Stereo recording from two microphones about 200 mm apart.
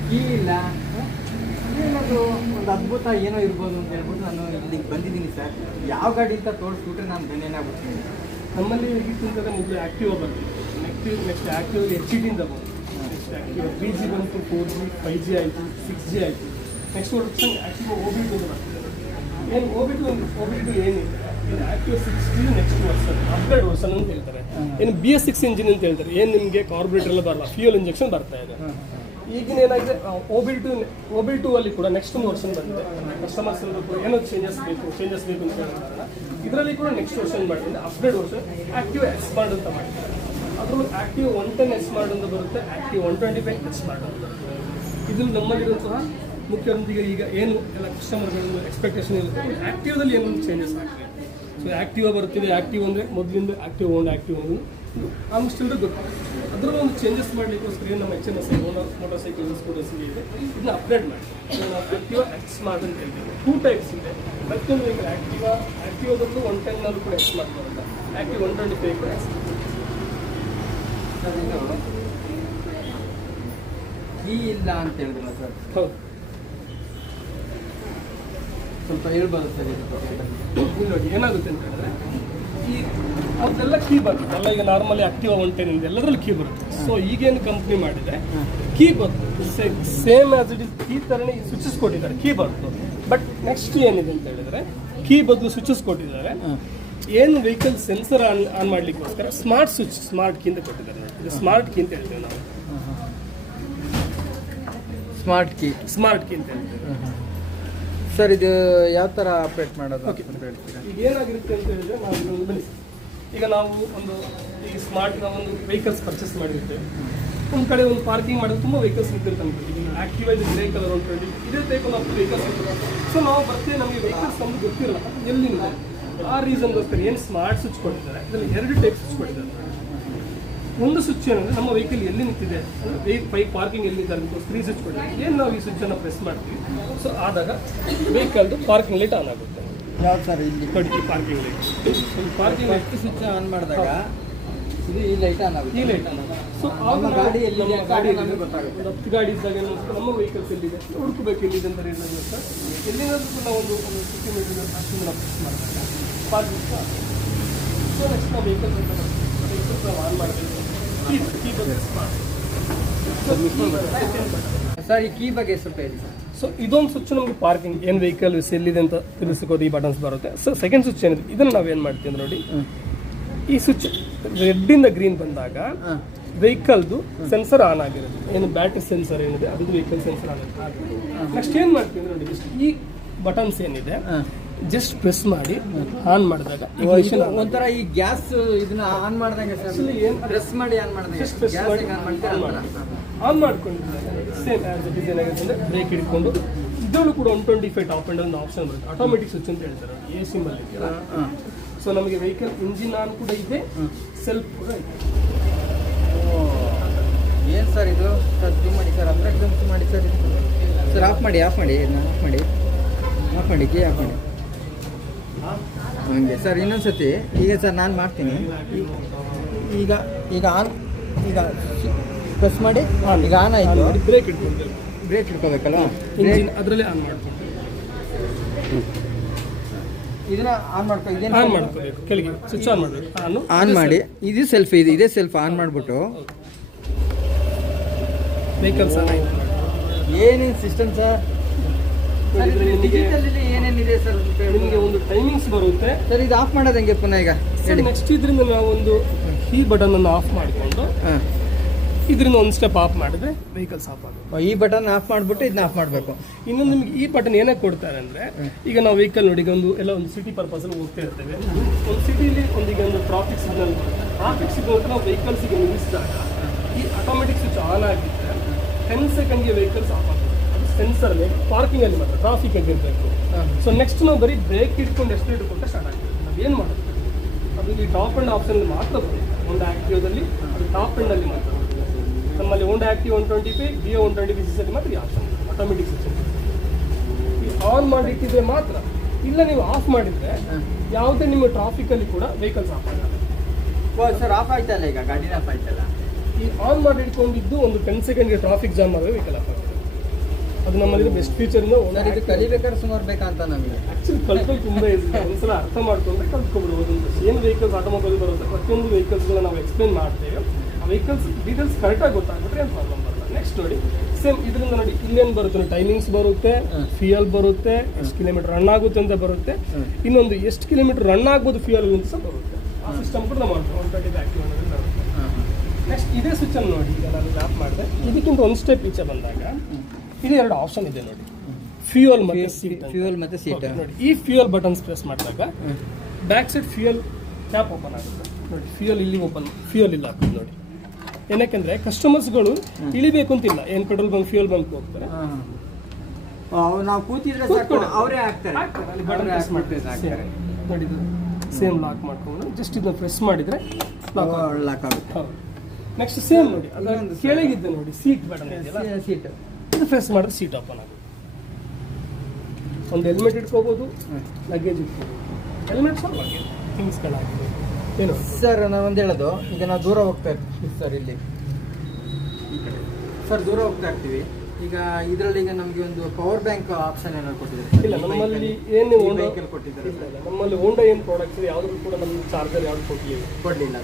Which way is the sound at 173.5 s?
10° left (ahead or behind).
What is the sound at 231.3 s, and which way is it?
Speech, 50° left (ahead or behind).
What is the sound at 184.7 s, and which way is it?
A man's voice, 30° left (ahead or behind).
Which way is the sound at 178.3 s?
25° left (ahead or behind).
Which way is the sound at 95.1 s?
30° right (ahead or behind).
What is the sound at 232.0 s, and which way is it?
Speech, 35° left (ahead or behind).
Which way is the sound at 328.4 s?
30° left (ahead or behind).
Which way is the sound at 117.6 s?
15° right (ahead or behind).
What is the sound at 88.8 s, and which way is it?
Speech, 35° right (ahead or behind).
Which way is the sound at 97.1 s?
40° right (ahead or behind).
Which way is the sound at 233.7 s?
55° left (ahead or behind).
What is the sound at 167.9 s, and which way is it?
Speech, 5° left (ahead or behind).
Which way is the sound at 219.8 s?
30° left (ahead or behind).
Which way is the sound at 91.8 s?
5° right (ahead or behind).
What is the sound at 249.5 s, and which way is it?
Speech, 20° left (ahead or behind).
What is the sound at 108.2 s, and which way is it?
Speech, 15° left (ahead or behind).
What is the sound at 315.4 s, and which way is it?
Speech, 40° left (ahead or behind).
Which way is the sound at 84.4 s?
25° right (ahead or behind).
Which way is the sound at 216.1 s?
50° left (ahead or behind).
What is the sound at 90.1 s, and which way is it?
Speech, 25° right (ahead or behind).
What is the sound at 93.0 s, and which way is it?
A woman's voice, 20° right (ahead or behind).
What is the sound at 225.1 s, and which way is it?
Speech, 40° left (ahead or behind).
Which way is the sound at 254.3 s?
30° left (ahead or behind).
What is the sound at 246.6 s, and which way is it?
Speech, 50° left (ahead or behind).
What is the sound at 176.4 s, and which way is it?
Speech, 10° left (ahead or behind).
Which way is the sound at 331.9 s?
40° left (ahead or behind).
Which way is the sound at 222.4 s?
25° left (ahead or behind).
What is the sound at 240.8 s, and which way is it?
A man's voice, 40° left (ahead or behind).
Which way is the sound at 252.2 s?
30° left (ahead or behind).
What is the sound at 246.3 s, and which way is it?
A man's voice, 30° left (ahead or behind).